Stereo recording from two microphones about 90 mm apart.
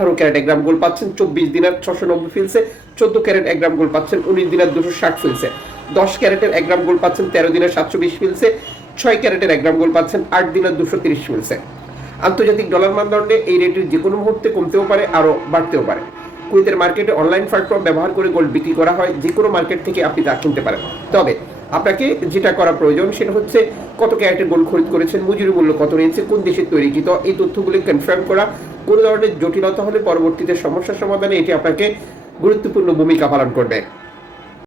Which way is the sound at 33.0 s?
15° right (ahead or behind).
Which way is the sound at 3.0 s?
10° right (ahead or behind).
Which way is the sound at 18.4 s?
15° right (ahead or behind).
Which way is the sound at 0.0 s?
10° right (ahead or behind).